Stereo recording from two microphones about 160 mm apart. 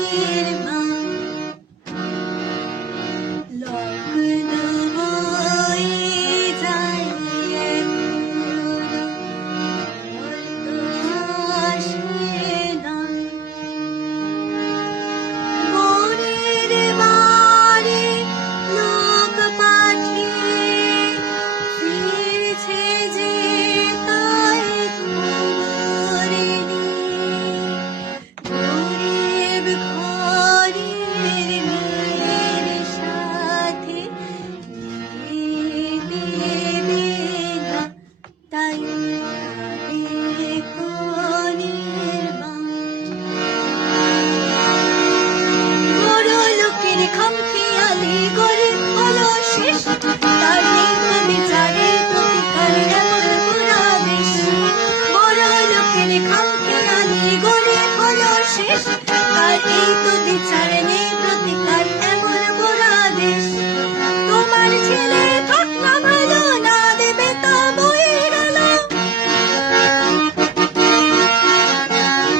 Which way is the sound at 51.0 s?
25° left (ahead or behind).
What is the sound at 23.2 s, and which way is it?
A capella, 15° left (ahead or behind).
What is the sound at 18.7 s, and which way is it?
Music, 15° left (ahead or behind).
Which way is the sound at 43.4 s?
25° left (ahead or behind).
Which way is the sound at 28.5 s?
20° left (ahead or behind).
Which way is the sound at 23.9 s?
15° left (ahead or behind).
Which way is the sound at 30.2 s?
15° left (ahead or behind).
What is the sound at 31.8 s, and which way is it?
Music, 15° left (ahead or behind).